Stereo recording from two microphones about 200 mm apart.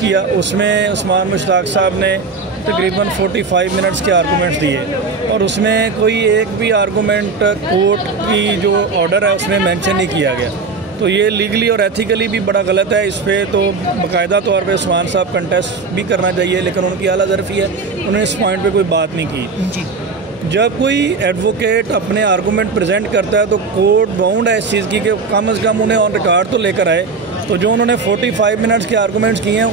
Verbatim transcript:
किया, उसमें उस्मान मुश्ताक साहब ने तकरीबन पैंतालीस मिनट्स के आर्गूमेंट्स दिए और उसमें कोई एक भी आर्गूमेंट कोर्ट की जो ऑर्डर है उसमें मेंशन नहीं किया गया। तो ये लीगली और एथिकली भी बड़ा गलत है। इस पर तो बाकायदा तौर पे उस्मान साहब कंटेस्ट भी करना चाहिए, लेकिन उनकी आला ज़रफ़ी है, उन्होंने इस पॉइंट पे कोई बात नहीं की जी। जब कोई एडवोकेट अपने आर्गूमेंट प्रेजेंट करता है तो कोर्ट बाउंड है इस चीज़ की कि कम अज़ कम उन्हें ऑन रिकॉर्ड तो लेकर आए। तो जो उन्होंने पैंतालीस मिनट्स के आर्गूमेंट्स किए हैं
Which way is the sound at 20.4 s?
60° right (ahead or behind).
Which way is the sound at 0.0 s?
65° right (ahead or behind).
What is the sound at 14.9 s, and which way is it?
Speech, 65° right (ahead or behind).